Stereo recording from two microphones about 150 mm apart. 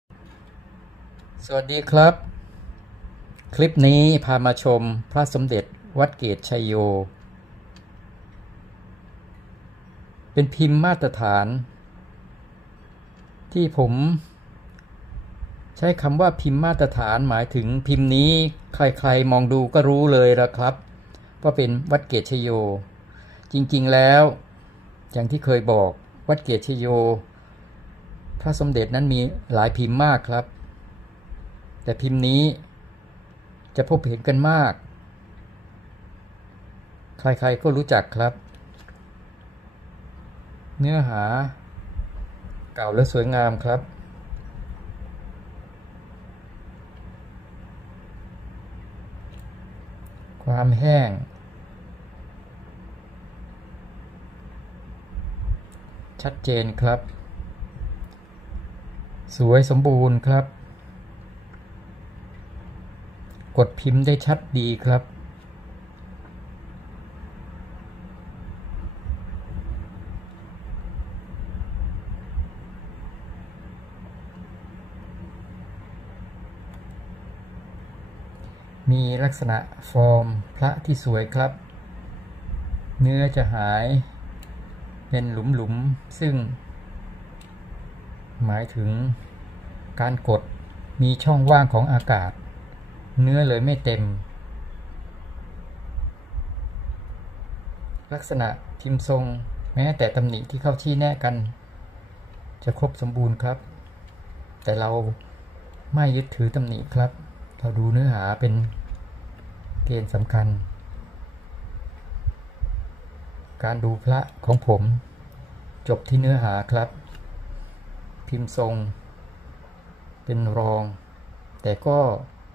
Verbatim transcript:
สวัสดีครับคลิปนี้พามาชมพระสมเด็จวัดเกตชัยโยเป็นพิมพ์มาตรฐานที่ผมใช้คำว่าพิมพ์มาตรฐานหมายถึงพิมพ์นี้ใครๆมองดูก็รู้เลยละครับว่าเป็นวัดเกตชัยโยจริงๆแล้วอย่างที่เคยบอกวัดเกตชัยโยพระสมเด็จนั้นมีหลายพิมพ์มากครับแต่พิมพ์นี้จะพบเห็นกันมากใครๆก็รู้จักครับเนื้อหาเก่าและสวยงามครับความแห้งชัดเจนครับสวยสมบูรณ์ครับกดพิมพ์ได้ชัดดีครับมีลักษณะฟอร์มพระที่สวยครับเนื้อจะหายเป็นหลุมๆซึ่งหมายถึงการกดมีช่องว่างของอากาศเนื้อเลยไม่เต็มลักษณะพิมพ์ทรงแม้แต่ตำหนิที่เข้าชี้แนะกันจะครบสมบูรณ์ครับแต่เราไม่ยึดถือตำหนิครับเราดูเนื้อหาเป็นเกณฑ์สำคัญการดูพระของผมจบที่เนื้อหาครับพิมพ์ทรงเป็นรองแต่ก็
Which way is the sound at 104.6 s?
20° right (ahead or behind).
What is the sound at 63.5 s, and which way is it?
Speech, 25° right (ahead or behind).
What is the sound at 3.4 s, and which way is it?
Speech, 20° right (ahead or behind).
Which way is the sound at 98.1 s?
20° right (ahead or behind).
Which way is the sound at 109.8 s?
20° right (ahead or behind).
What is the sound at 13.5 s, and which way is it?
Speech, 20° right (ahead or behind).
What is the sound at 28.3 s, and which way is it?
Speech, 20° right (ahead or behind).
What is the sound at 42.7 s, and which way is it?
Speech, 20° right (ahead or behind).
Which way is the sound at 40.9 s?
25° right (ahead or behind).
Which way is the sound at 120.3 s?
20° right (ahead or behind).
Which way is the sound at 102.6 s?
20° right (ahead or behind).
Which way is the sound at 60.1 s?
25° right (ahead or behind).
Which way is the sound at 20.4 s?
20° right (ahead or behind).